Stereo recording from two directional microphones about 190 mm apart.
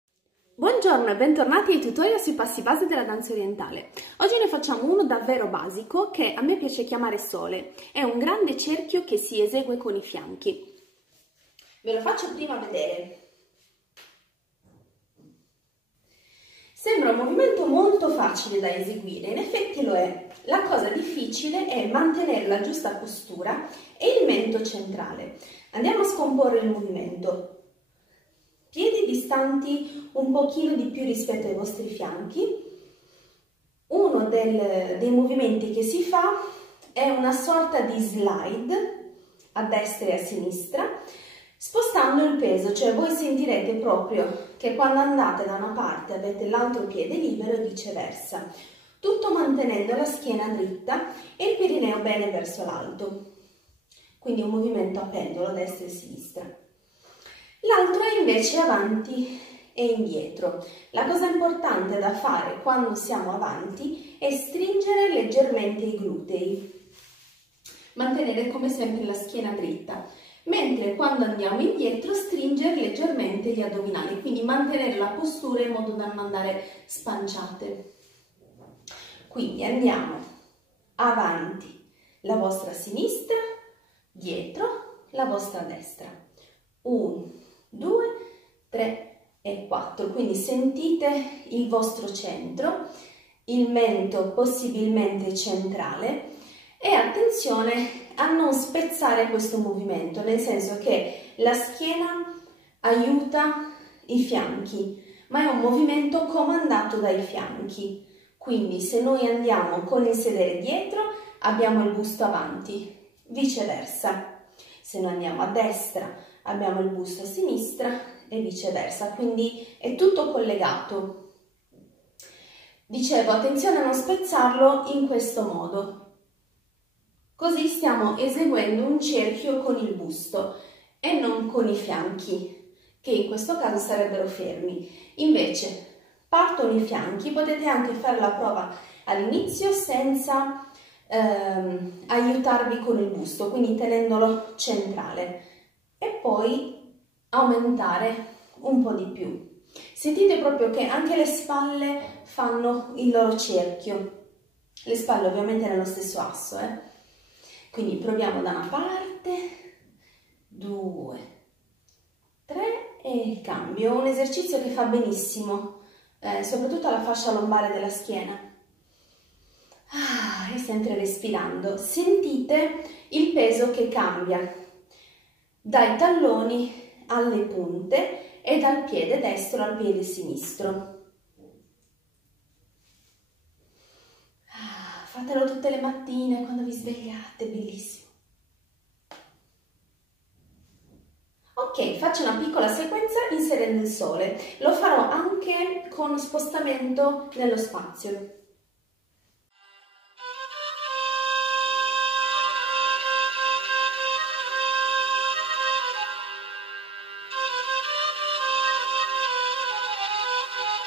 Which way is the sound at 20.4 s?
15° left (ahead or behind).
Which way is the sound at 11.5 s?
25° left (ahead or behind).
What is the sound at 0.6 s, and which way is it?
A woman's voice, 10° left (ahead or behind).